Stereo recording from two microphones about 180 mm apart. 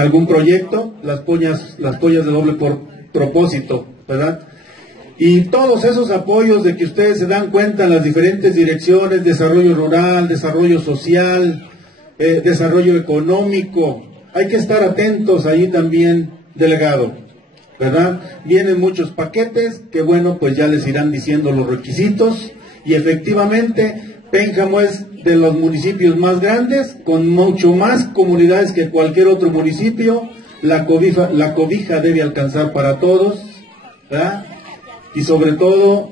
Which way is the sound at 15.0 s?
65° right (ahead or behind).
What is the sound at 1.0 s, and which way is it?
A man's voice, 70° right (ahead or behind).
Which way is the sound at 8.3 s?
Centre (ahead or behind).